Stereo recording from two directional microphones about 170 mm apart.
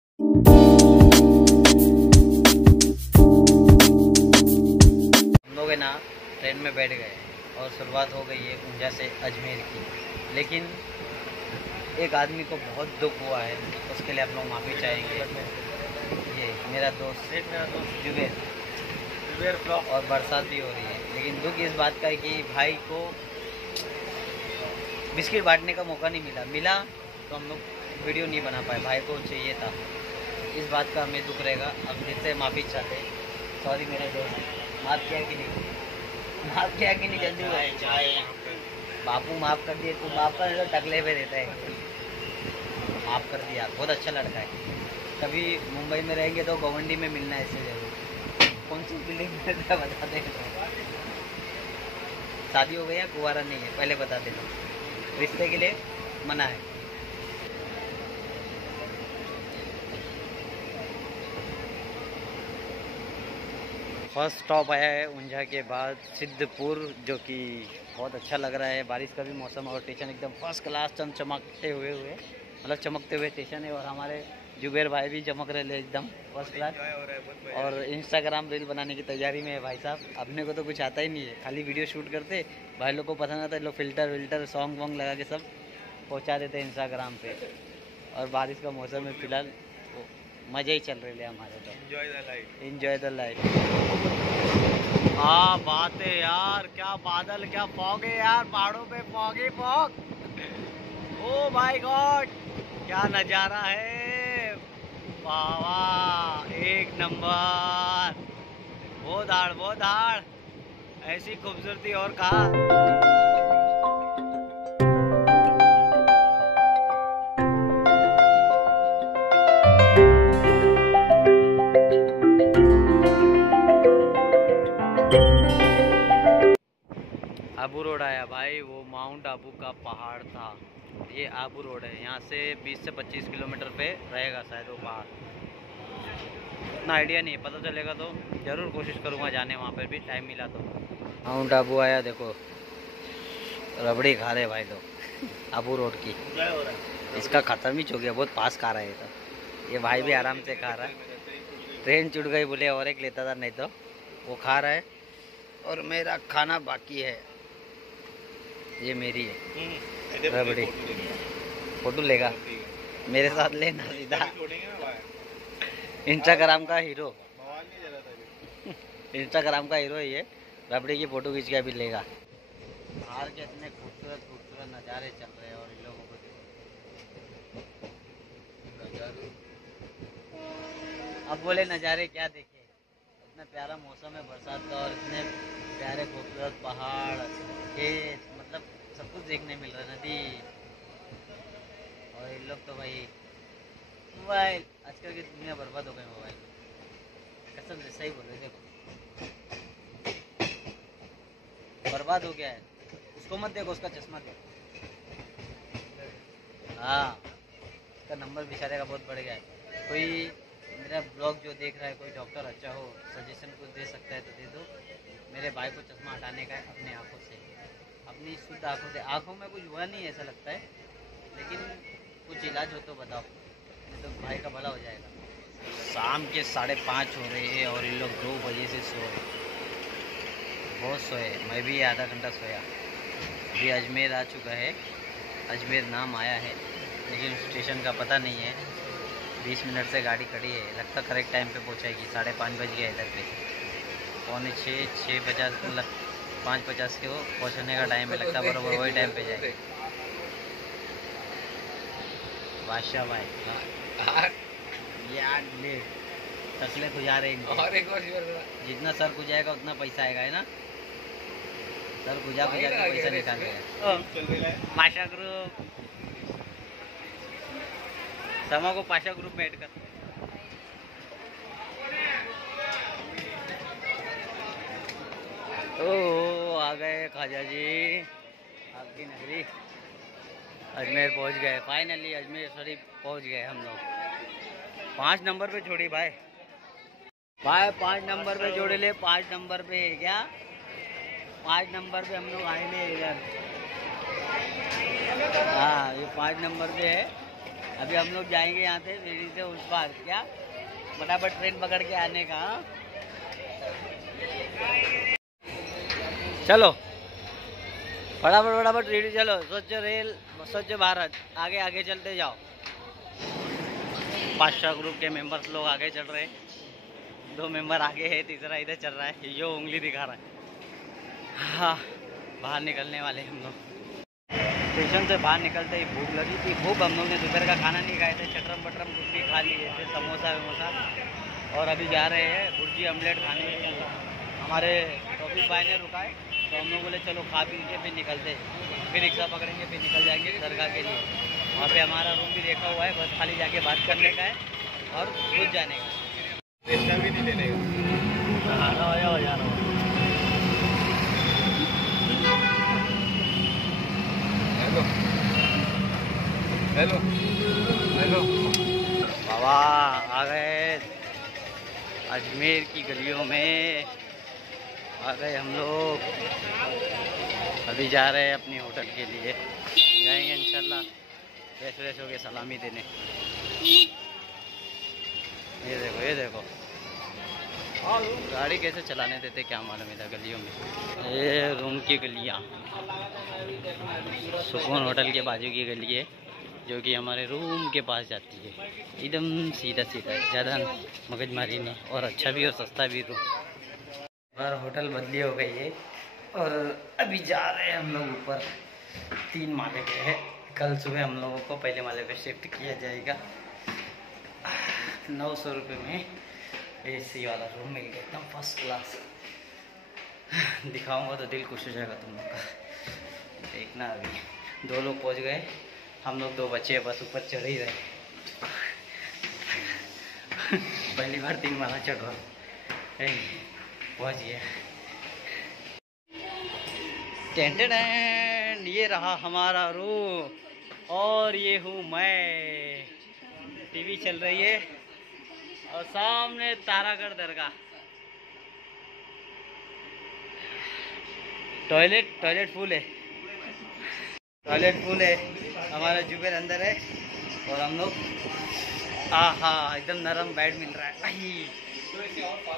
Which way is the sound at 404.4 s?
15° right (ahead or behind).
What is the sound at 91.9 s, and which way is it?
Speech, 10° right (ahead or behind).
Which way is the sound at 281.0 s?
10° right (ahead or behind).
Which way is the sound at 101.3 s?
5° right (ahead or behind).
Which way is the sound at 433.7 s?
40° right (ahead or behind).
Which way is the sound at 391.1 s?
5° right (ahead or behind).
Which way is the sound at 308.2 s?
15° right (ahead or behind).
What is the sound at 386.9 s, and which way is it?
Speech, 10° right (ahead or behind).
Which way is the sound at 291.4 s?
10° left (ahead or behind).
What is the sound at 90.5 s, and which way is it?
A man's voice, 5° left (ahead or behind).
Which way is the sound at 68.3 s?
Centre (ahead or behind).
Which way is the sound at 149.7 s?
10° right (ahead or behind).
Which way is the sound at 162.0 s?
10° right (ahead or behind).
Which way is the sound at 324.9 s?
10° right (ahead or behind).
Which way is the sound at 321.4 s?
10° right (ahead or behind).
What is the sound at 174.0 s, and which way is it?
Vehicle, 20° right (ahead or behind).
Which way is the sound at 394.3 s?
10° right (ahead or behind).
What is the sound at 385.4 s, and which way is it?
Speech, 55° right (ahead or behind).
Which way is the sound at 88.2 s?
Centre (ahead or behind).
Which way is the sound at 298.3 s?
15° left (ahead or behind).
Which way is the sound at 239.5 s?
10° right (ahead or behind).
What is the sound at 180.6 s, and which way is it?
Train, 20° left (ahead or behind).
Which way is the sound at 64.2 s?
5° right (ahead or behind).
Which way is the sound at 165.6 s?
5° right (ahead or behind).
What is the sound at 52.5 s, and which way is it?
Speech, 10° left (ahead or behind).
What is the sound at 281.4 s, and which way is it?
A man's voice, 5° left (ahead or behind).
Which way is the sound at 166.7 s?
5° right (ahead or behind).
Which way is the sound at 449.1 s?
5° right (ahead or behind).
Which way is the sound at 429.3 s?
5° left (ahead or behind).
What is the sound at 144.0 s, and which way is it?
A man's voice, 5° right (ahead or behind).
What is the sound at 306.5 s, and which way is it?
A man's voice, 5° right (ahead or behind).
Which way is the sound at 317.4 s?
20° right (ahead or behind).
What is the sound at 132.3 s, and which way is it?
Speech, 10° right (ahead or behind).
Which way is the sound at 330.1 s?
10° right (ahead or behind).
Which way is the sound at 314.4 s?
10° right (ahead or behind).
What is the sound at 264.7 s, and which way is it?
A man's voice, 5° right (ahead or behind).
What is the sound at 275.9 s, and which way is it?
Mantra, 10° left (ahead or behind).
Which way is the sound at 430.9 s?
25° right (ahead or behind).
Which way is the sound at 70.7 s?
5° left (ahead or behind).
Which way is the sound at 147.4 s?
25° left (ahead or behind).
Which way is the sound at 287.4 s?
10° left (ahead or behind).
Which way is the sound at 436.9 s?
5° left (ahead or behind).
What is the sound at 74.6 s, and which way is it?
A man's voice, 5° left (ahead or behind).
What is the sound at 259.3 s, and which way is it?
Speech, 35° left (ahead or behind).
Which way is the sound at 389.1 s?
5° right (ahead or behind).